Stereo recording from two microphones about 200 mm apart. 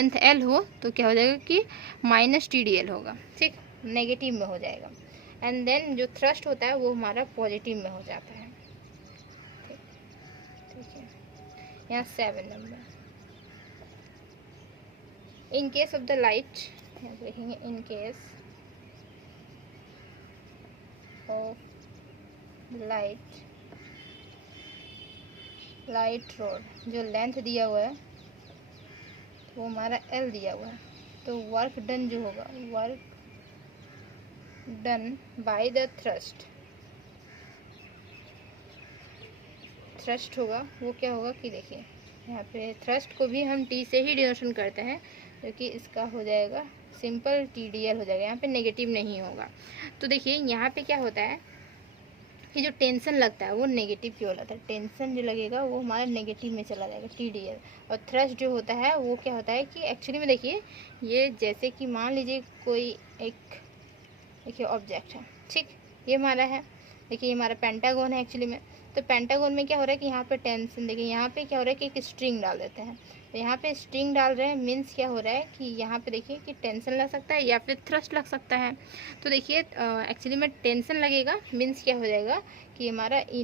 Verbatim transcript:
Length L हो तो क्या हो जाएगा कि माइनस टी डी एल होगा, ठीक, नेगेटिव में हो जाएगा। एंड देन जो थ्रस्ट होता है वो हमारा पॉजिटिव में हो जाता है, ठीक, ठीक है। यहाँ seven number, in case of the light, यहाँ लिखेंगे in case of light light road, जो लेंथ दिया हुआ है वो हमारा एल दिया हुआ है, तो वर्क डन जो होगा, work done by the thrust, thrust होगा वो क्या होगा कि देखिए यहाँ पे थ्रस्ट को भी हम टी से ही डिनोशन करते हैं, जो कि इसका हो जाएगा सिंपल टी डी एल हो जाएगा, यहाँ पे नेगेटिव नहीं होगा। तो देखिए यहाँ पे क्या होता है कि जो टेंशन लगता है वो नेगेटिव क्यों लगता है, टेंशन जो लगेगा वो हमारा नेगेटिव में चला जाएगा टी डी एल, और थ्रस्ट जो होता है वो क्या होता है कि एक्चुअली में देखिए ये जैसे कि मान लीजिए कोई एक देखिए ऑब्जेक्ट है, ठीक, ये हमारा है, देखिए ये हमारा पेंटागन है एक्चुअली में। तो पेंटागन में क्या हो रहा है कि यहाँ पे टेंशन, देखिए यहाँ पे क्या हो रहा है कि एक स्ट्रिंग डाल देते हैं, तो यहाँ पे स्ट्रिंग डाल रहे हैं मीन्स क्या हो रहा है कि यहाँ पे देखिए कि टेंशन लग सकता है या फिर थ्रस्ट लग सकता है। तो देखिए एक्चुअली में टेंशन लगेगा मीन्स क्या हो जाएगा कि हमारा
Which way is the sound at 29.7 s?
40° right (ahead or behind).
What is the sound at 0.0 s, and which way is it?
Speech, 55° right (ahead or behind).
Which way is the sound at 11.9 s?
45° right (ahead or behind).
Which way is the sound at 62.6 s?
35° right (ahead or behind).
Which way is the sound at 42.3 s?
40° right (ahead or behind).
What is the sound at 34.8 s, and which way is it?
A woman's voice, 40° right (ahead or behind).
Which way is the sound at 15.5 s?
50° right (ahead or behind).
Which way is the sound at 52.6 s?
50° right (ahead or behind).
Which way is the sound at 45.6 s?
40° right (ahead or behind).